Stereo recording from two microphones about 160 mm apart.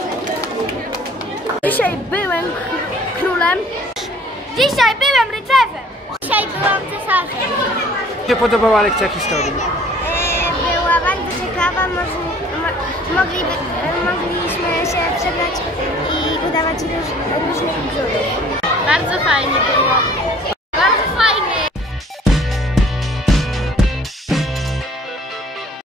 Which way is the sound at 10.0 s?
15° left (ahead or behind).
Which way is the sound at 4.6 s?
Centre (ahead or behind).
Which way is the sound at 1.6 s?
10° left (ahead or behind).